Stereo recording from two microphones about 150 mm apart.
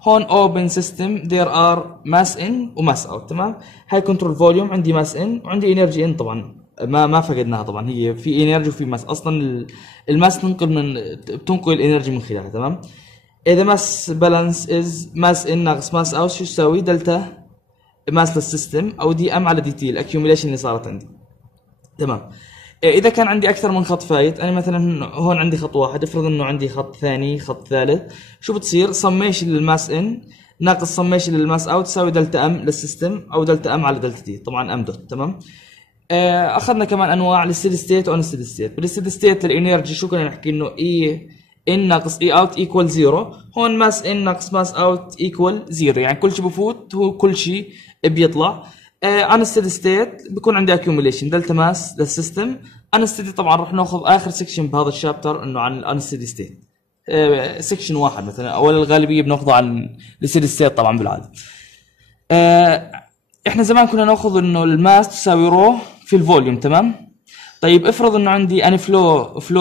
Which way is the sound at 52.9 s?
35° left (ahead or behind).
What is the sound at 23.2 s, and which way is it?
A man's voice, 30° left (ahead or behind).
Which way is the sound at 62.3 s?
40° left (ahead or behind).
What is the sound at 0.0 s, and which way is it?
Speech, 40° left (ahead or behind).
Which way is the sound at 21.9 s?
35° left (ahead or behind).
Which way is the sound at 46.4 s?
35° left (ahead or behind).